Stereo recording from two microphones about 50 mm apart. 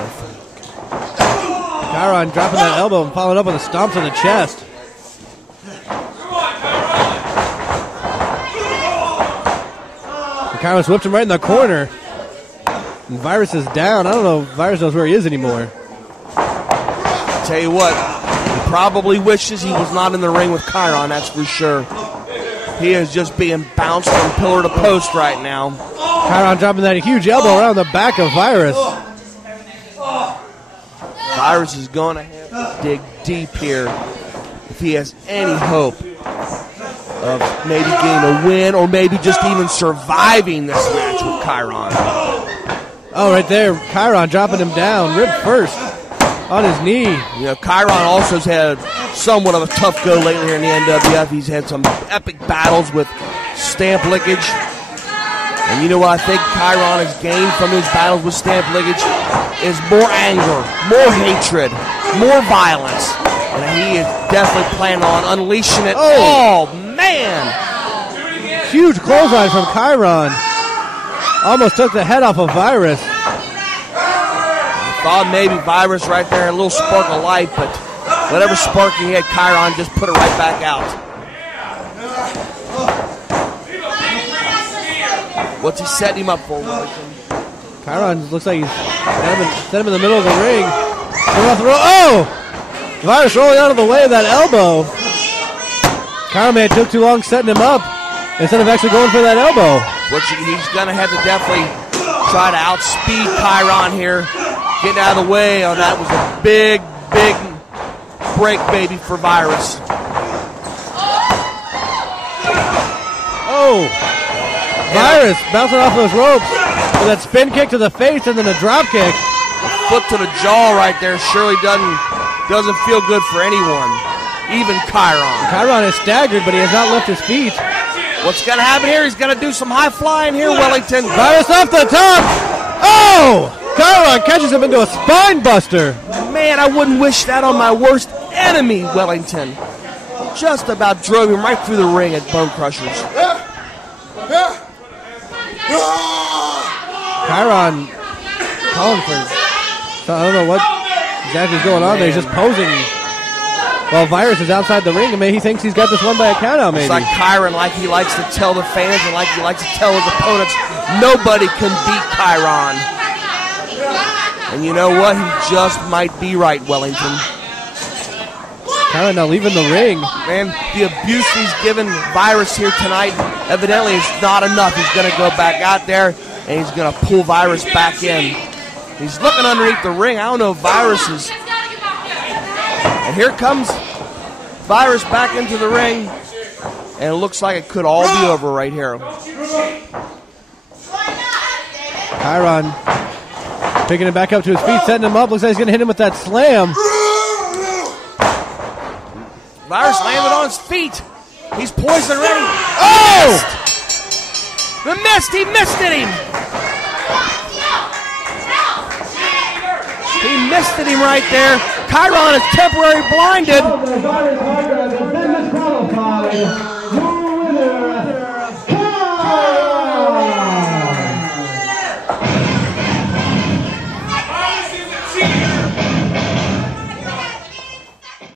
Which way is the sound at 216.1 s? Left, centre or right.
Centre.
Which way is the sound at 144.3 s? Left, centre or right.
Centre.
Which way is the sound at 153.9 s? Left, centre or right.
Centre.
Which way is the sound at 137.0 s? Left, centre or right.
Centre.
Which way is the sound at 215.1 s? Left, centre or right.
Centre.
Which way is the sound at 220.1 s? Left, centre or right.
Right.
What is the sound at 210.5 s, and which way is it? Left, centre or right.
A man's voice, centre.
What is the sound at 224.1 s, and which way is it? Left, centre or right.
Children playing, right.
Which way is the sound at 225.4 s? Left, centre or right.
Centre.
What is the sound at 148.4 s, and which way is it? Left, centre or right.
Children playing, right.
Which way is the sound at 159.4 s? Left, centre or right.
Centre.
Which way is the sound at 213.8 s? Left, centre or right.
Centre.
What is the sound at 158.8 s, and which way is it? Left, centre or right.
Speech, centre.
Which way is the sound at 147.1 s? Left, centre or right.
Centre.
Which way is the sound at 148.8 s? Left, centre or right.
Centre.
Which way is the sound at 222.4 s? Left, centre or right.
Right.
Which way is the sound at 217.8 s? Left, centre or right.
Centre.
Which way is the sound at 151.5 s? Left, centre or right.
Right.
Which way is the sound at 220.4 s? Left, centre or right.
Right.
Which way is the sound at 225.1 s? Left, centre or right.
Right.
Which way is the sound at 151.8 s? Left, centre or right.
Centre.